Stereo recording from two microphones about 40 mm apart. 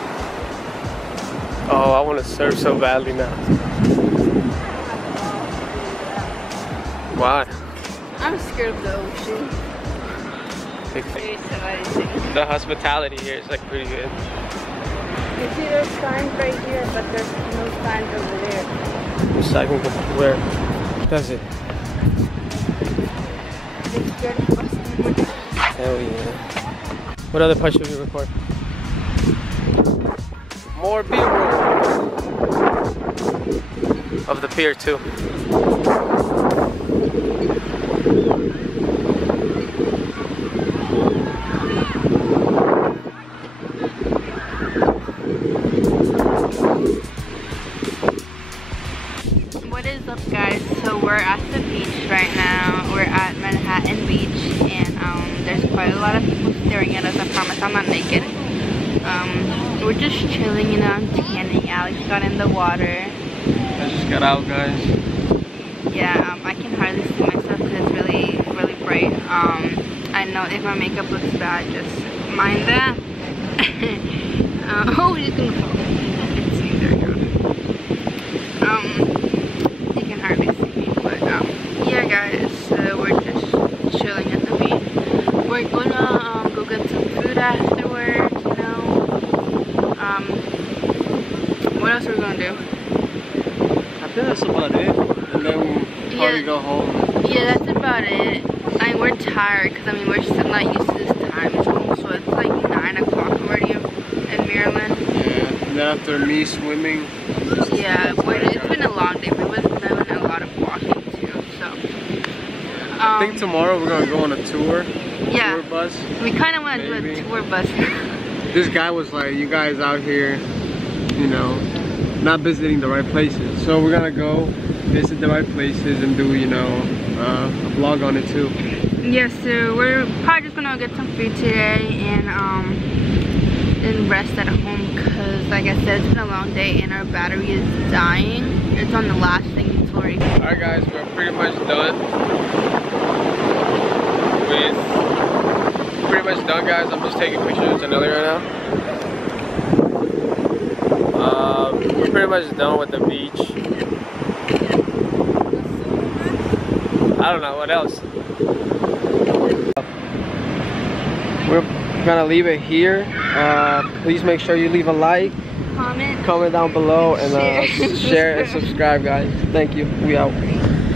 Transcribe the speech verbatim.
Oh, I want to surf so badly now. Why? I'm scared of the ocean. The hospitality here is like pretty good. You see there's signs right here, but there's no signs over there. Recycling where? Does it? Hell yeah. What other part should we record? More B-roll of the pier too. What is up, guys? So we're at the beach right now. We're at Manhattan Beach, and um, there's quite a lot of people staring at us. I promise I'm not naked. Um, we're just chilling, you know, I'm tanning. Alex got in the water. I just got out, guys. Yeah, um, I can hardly see myself because it's really, really bright. Um, I know if my makeup looks bad, just mind that. uh, oh, it's gonna fall. Let's see, there we go. Um, you can hardly see me, but um, yeah, guys, uh, we're just chilling at the beach. We're gonna um, go get some food afterwards. Um, what else are we gonna do? I think that's about it. And then we'll probably yeah, go home. Yeah, that's about it. I mean, we're tired because I mean we're still not used to this time zone, so it's like nine o'clock already in Maryland. Yeah. And then after me swimming. Yeah, but it's been a long day. We've been doing a lot of walking too. So. Um, I think tomorrow we're gonna go on a tour. Yeah. Tour bus. We kind of want to do a tour bus. This guy was like, you guys out here, you know, not visiting the right places. So we're gonna go visit the right places and do, you know, uh, a vlog on it too. Yeah, so we're probably just gonna get some food today and um, and rest at home because, like I said, it's been a long day and our battery is dying. It's on the last thing it's already. Alright guys, we're pretty much done with pretty much done, guys. I'm just taking pictures and right now. Um, we're pretty much done with the beach. I don't know what else. We're gonna leave it here. Uh, please make sure you leave a like, comment, comment down below, and uh, share and subscribe, guys. Thank you. We out.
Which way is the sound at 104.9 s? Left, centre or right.
Right.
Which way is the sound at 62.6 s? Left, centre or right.
Centre.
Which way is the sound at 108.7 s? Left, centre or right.
Centre.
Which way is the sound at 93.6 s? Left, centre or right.
Centre.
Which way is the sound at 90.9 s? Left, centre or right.
Right.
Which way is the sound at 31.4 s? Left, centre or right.
Centre.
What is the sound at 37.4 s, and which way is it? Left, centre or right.
Wind noise, right.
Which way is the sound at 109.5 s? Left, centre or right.
Centre.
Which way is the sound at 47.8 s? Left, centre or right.
Centre.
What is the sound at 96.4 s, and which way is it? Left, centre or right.
Speech, right.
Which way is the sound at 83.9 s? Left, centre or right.
Centre.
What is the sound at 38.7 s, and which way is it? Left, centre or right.
Wind, right.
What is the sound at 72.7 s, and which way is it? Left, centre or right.
Speech, centre.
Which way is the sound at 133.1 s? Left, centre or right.
Right.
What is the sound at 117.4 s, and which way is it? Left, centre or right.
Speech, centre.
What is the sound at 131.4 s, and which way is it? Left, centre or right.
Speech, centre.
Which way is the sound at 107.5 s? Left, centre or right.
Right.